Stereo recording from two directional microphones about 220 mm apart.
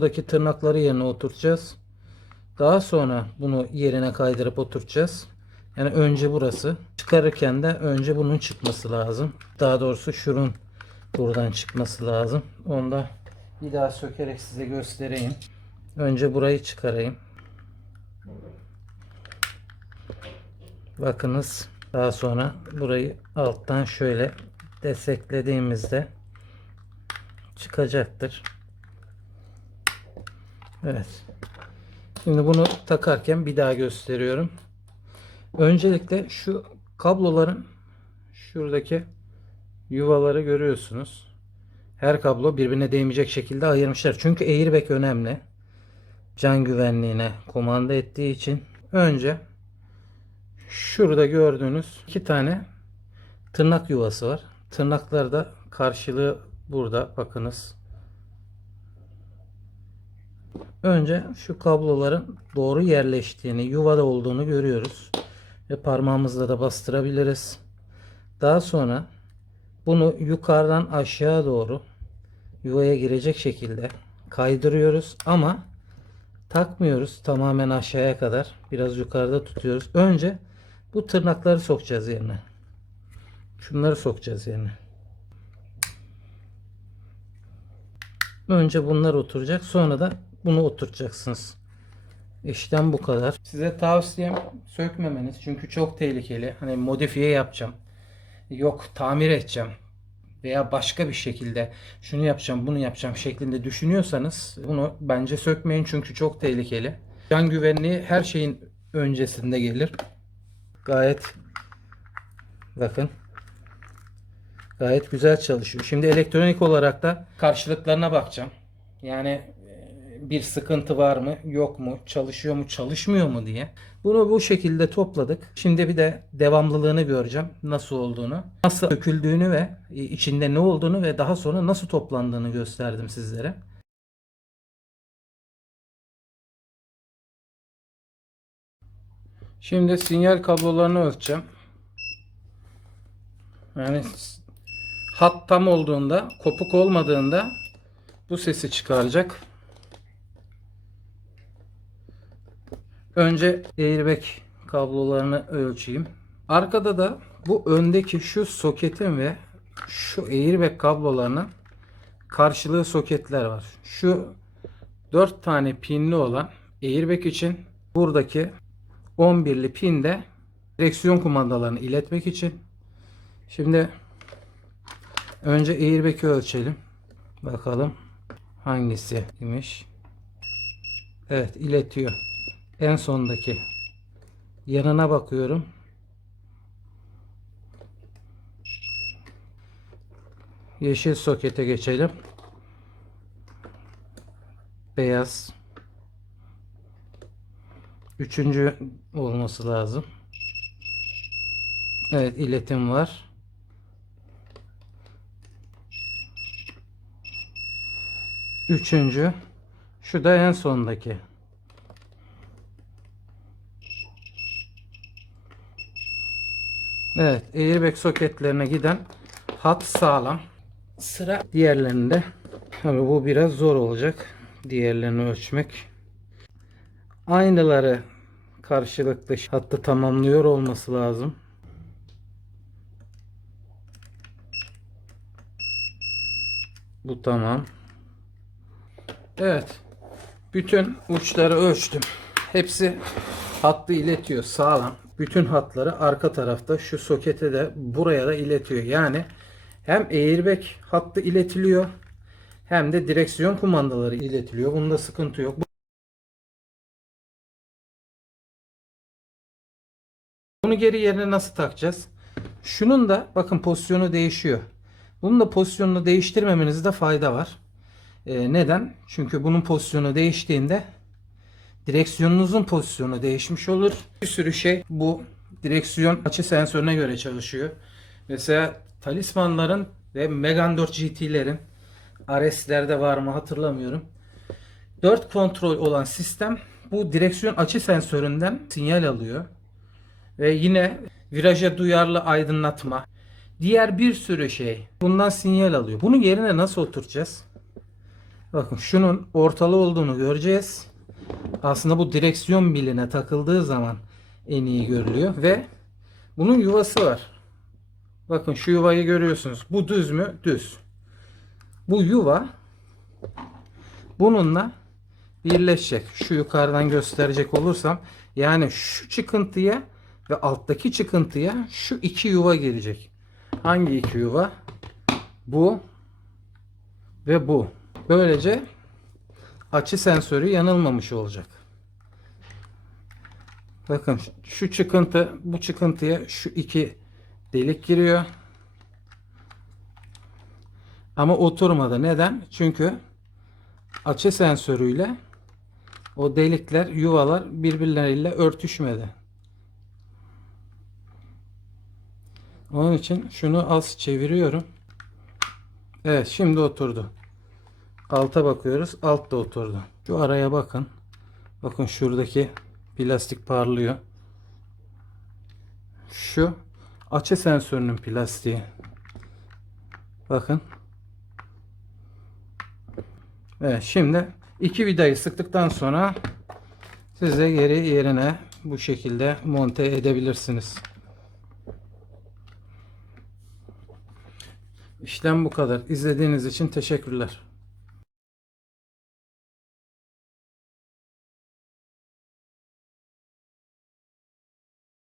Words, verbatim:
buradaki tırnakları yerine oturtacağız. Daha sonra bunu yerine kaydırıp oturtacağız. Yani önce burası. Çıkarırken de önce bunun çıkması lazım. Daha doğrusu şunun buradan çıkması lazım. Onu da bir daha sökerek size göstereyim. Önce burayı çıkarayım. Bakınız. Daha sonra burayı alttan şöyle desteklediğimizde çıkacaktır. Evet. Şimdi bunu takarken bir daha gösteriyorum. Öncelikle şu kabloların şuradaki yuvaları görüyorsunuz. Her kablo birbirine değmeyecek şekilde ayırmışlar. Çünkü airbag önemli. Can güvenliğine kumanda ettiği için önce şurada gördüğünüz iki tane tırnak yuvası var. Tırnaklar da karşılığı burada. Bakınız. Önce şu kabloların doğru yerleştiğini, yuvada olduğunu görüyoruz. Ve parmağımızla da bastırabiliriz. Daha sonra bunu yukarıdan aşağı doğru yuvaya girecek şekilde kaydırıyoruz. Ama takmıyoruz tamamen aşağıya kadar. Biraz yukarıda tutuyoruz. Önce bu tırnakları sokacağız yerine. Şunları sokacağız yerine. Önce bunlar oturacak. Sonra da bunu oturtacaksınız. İşlem bu kadar. Size tavsiyem sökmemeniz. Çünkü çok tehlikeli. Hani modifiye yapacağım. Yok tamir edeceğim. Veya başka bir şekilde şunu yapacağım, bunu yapacağım şeklinde düşünüyorsanız bunu bence sökmeyin. Çünkü çok tehlikeli. Can güvenliği her şeyin öncesinde gelir. Gayet bakın. Gayet güzel çalışıyor. Şimdi elektronik olarak da karşılıklarına bakacağım. Yani bir sıkıntı var mı, yok mu, çalışıyor mu, çalışmıyor mu diye. Bunu bu şekilde topladık. Şimdi bir de devamlılığını göreceğim. Nasıl olduğunu, nasıl söküldüğünü ve içinde ne olduğunu ve daha sonra nasıl toplandığını gösterdim sizlere. Şimdi sinyal kablolarını ölçeceğim. Yani hat tam olduğunda, kopuk olmadığında bu sesi çıkaracak. Önce airbag kablolarını ölçeyim. Arkada da bu öndeki şu soketin ve şu airbag kablolarının karşılığı soketler var. Şu dört tane pinli olan airbag için, buradaki on birli pin de direksiyon kumandalarını iletmek için. Şimdi önce airbag'i ölçelim. Bakalım hangisi imiş. Evet, iletiyor. En sondaki yanına bakıyorum. Yeşil sokete geçelim. Beyaz. Üçüncü olması lazım. Evet, iletim var. Üçüncü. Şu da en sondaki. Evet. Airbag soketlerine giden hat sağlam. Sıra diğerlerinde. Tabii bu biraz zor olacak. Diğerlerini ölçmek. Aynıları karşılıklı hattı tamamlıyor olması lazım. Bu tamam. Evet. Bütün uçları ölçtüm. Hepsi hattı iletiyor. Sağlam. Bütün hatları arka tarafta şu sokete de buraya da iletiyor. Yani hem airbag hattı iletiliyor hem de direksiyon kumandaları iletiliyor. Bunda sıkıntı yok. Bunu geri yerine nasıl takacağız? Şunun da bakın pozisyonu değişiyor. Bunun da pozisyonunu değiştirmemenizde fayda var. Ee, neden? Çünkü bunun pozisyonu değiştiğinde direksiyonunuzun pozisyonu değişmiş olur. Bir sürü şey bu direksiyon açı sensörüne göre çalışıyor. Mesela Talismanların ve Megane dört G T'lerin R S'lerde var mı hatırlamıyorum. dört kontrol olan sistem bu direksiyon açı sensöründen sinyal alıyor. Ve yine viraja duyarlı aydınlatma. Diğer bir sürü şey bundan sinyal alıyor. Bunu yerine nasıl oturtacağız? Bakın şunun ortalı olduğunu göreceğiz. Aslında bu direksiyon biline takıldığı zaman en iyi görülüyor. Ve bunun yuvası var. Bakın şu yuvayı görüyorsunuz. Bu düz mü? Düz. Bu yuva bununla birleşecek. Şu yukarıdan gösterecek olursam yani şu çıkıntıya ve alttaki çıkıntıya şu iki yuva gelecek. Hangi iki yuva? Bu ve bu. Böylece açı sensörü yanılmamış olacak. Bakın şu çıkıntı bu çıkıntıya şu iki delik giriyor. Ama oturmadı. Neden? Çünkü açı sensörüyle o delikler, yuvalar birbirleriyle örtüşmedi. Onun için şunu az çeviriyorum. Evet, şimdi oturdu. Alta bakıyoruz. Alt da oturdu. Şu araya bakın. Bakın şuradaki plastik parlıyor. Şu açı sensörünün plastiği. Bakın. Evet, şimdi iki vidayı sıktıktan sonra size geri yerine bu şekilde monte edebilirsiniz. İşlem bu kadar. İzlediğiniz için teşekkürler.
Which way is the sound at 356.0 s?
15° left (ahead or behind).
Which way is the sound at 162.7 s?
15° left (ahead or behind).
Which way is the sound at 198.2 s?
15° left (ahead or behind).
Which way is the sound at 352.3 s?
25° left (ahead or behind).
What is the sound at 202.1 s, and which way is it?
Speech, 20° left (ahead or behind).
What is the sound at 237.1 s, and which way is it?
Speech, 5° left (ahead or behind).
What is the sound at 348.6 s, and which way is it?
Speech, 25° left (ahead or behind).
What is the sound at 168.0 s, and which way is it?
Speech, 15° left (ahead or behind).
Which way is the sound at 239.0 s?
5° left (ahead or behind).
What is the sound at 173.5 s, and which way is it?
Speech, 15° left (ahead or behind).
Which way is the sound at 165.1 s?
Centre (ahead or behind).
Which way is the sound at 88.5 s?
20° left (ahead or behind).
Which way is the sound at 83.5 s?
10° left (ahead or behind).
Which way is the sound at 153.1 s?
5° left (ahead or behind).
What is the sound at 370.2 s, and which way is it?
Speech, 20° left (ahead or behind).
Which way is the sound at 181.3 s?
25° left (ahead or behind).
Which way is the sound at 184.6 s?
20° left (ahead or behind).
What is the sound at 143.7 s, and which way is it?
Speech, centre (ahead or behind).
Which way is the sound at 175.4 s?
15° left (ahead or behind).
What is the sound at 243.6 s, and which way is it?
Speech, 15° right (ahead or behind).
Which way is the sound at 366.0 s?
15° left (ahead or behind).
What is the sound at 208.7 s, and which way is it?
A man's voice, 15° left (ahead or behind).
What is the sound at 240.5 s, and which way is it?
Speech, centre (ahead or behind).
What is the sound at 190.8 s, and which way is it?
A man's voice, 15° left (ahead or behind).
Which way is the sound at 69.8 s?
20° left (ahead or behind).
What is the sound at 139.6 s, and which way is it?
Speech, centre (ahead or behind).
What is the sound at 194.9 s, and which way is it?
Speech, 20° left (ahead or behind).